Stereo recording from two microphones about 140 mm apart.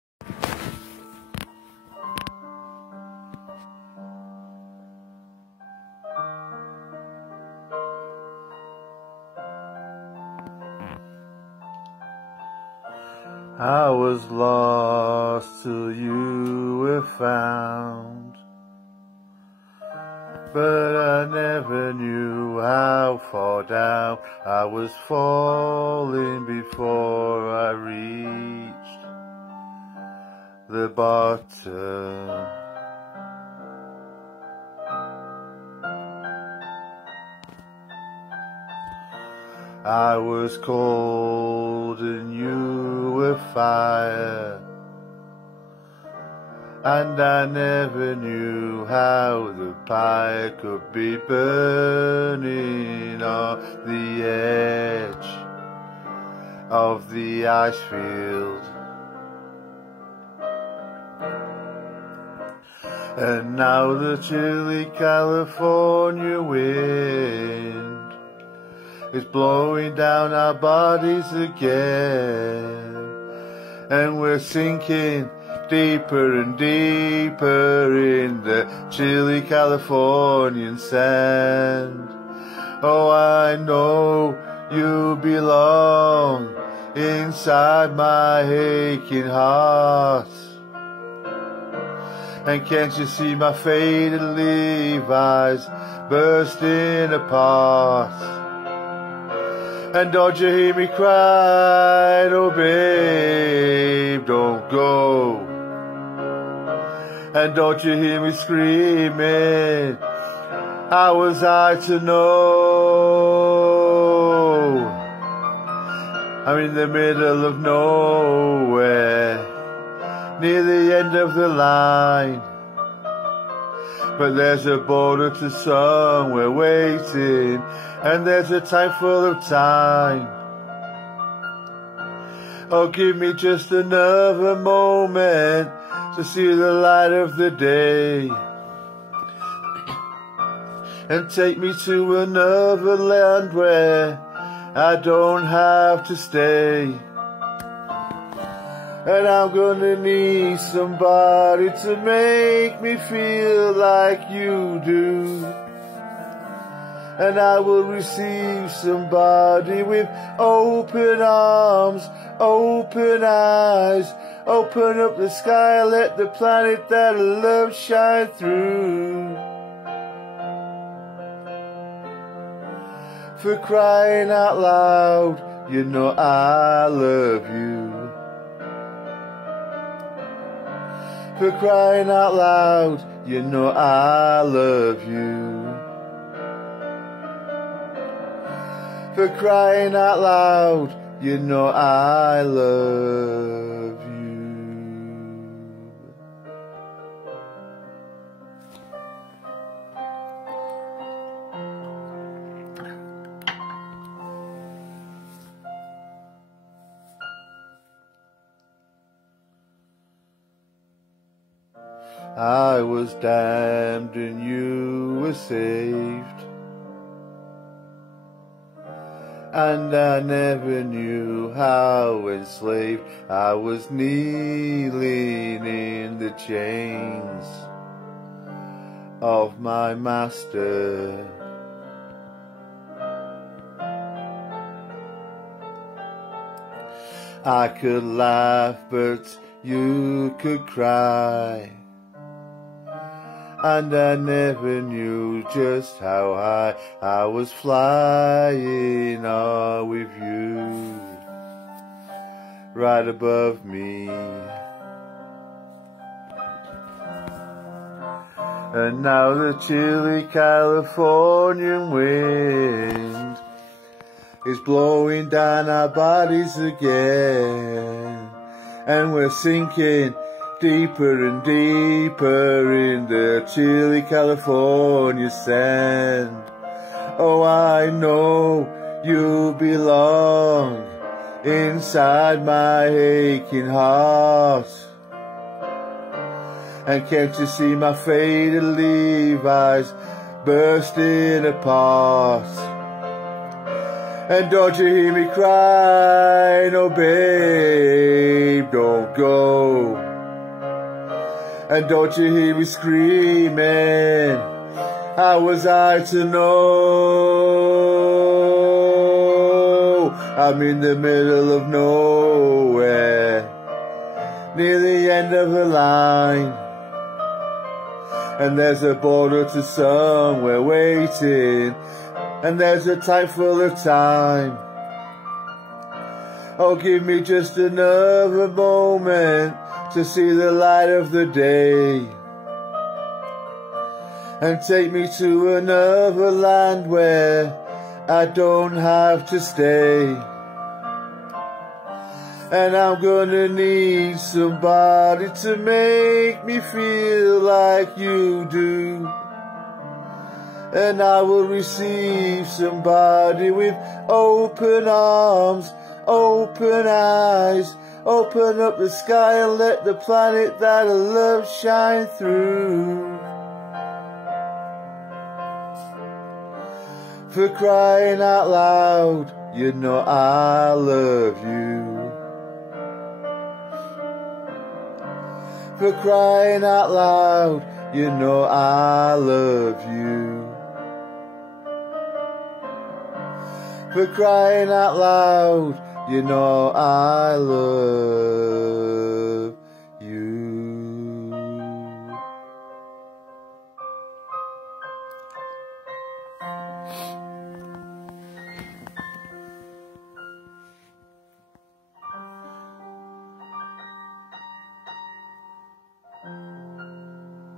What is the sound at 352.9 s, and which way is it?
Music, 15° right (ahead or behind).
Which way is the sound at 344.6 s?
10° right (ahead or behind).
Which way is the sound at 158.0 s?
30° right (ahead or behind).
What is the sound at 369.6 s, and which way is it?
Mantra, 15° right (ahead or behind).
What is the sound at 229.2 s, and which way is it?
Mantra, 5° right (ahead or behind).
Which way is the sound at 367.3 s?
20° right (ahead or behind).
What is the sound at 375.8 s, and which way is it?
Music, 20° right (ahead or behind).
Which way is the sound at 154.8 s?
10° right (ahead or behind).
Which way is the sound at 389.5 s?
15° right (ahead or behind).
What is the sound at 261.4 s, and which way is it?
Mantra, 25° right (ahead or behind).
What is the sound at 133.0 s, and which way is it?
Music, 15° right (ahead or behind).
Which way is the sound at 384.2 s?
20° right (ahead or behind).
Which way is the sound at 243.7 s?
5° right (ahead or behind).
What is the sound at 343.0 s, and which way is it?
Music, 15° right (ahead or behind).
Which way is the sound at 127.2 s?
20° left (ahead or behind).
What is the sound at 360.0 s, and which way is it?
Mantra, 15° right (ahead or behind).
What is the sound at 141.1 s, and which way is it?
Music, centre (ahead or behind).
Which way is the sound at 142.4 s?
20° left (ahead or behind).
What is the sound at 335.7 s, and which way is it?
Music, 20° right (ahead or behind).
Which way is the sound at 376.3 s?
15° right (ahead or behind).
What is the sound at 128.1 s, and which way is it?
Music, 10° right (ahead or behind).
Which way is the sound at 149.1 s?
5° right (ahead or behind).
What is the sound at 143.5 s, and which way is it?
Music, 10° right (ahead or behind).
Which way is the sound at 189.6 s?
Centre (ahead or behind).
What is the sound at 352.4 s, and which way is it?
Music, 45° right (ahead or behind).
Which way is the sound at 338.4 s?
20° right (ahead or behind).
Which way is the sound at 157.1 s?
Centre (ahead or behind).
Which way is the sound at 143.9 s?
10° right (ahead or behind).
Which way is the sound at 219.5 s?
Centre (ahead or behind).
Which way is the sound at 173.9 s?
Centre (ahead or behind).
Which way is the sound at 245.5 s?
Centre (ahead or behind).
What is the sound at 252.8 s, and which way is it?
Music, centre (ahead or behind).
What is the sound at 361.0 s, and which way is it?
Music, 20° right (ahead or behind).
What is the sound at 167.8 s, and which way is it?
Speech, centre (ahead or behind).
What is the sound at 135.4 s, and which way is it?
Music, 15° right (ahead or behind).